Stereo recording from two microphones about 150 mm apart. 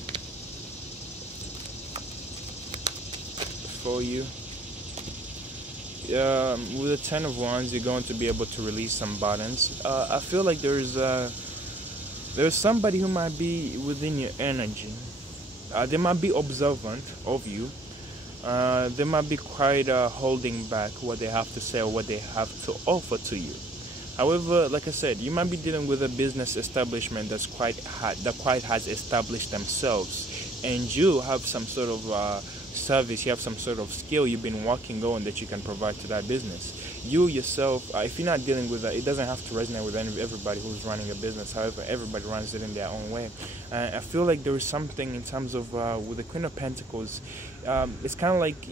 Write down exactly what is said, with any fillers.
for you. Um, with the Ten of Wands, you're going to be able to release some burdens. Uh, I feel like there's uh, there's somebody who might be within your energy. Uh, they might be observant of you. Uh, they might be quite uh, holding back what they have to say or what they have to offer to you. However, like I said, you might be dealing with a business establishment that's quite ha that quite has established themselves, and you have some sort of uh, service, you have some sort of skill you've been working on that you can provide to that business. You yourself, uh, if you're not dealing with that, it doesn't have to resonate with any, everybody who's running a business. However, everybody runs it in their own way. Uh, I feel like there is something in terms of uh, with the Queen of Pentacles. Um, it's kind of like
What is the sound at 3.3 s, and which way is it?
Vehicle, 40° right (ahead or behind).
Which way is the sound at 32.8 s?
15° right (ahead or behind).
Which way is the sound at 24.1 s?
20° right (ahead or behind).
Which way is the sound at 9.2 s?
30° right (ahead or behind).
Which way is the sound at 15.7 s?
20° right (ahead or behind).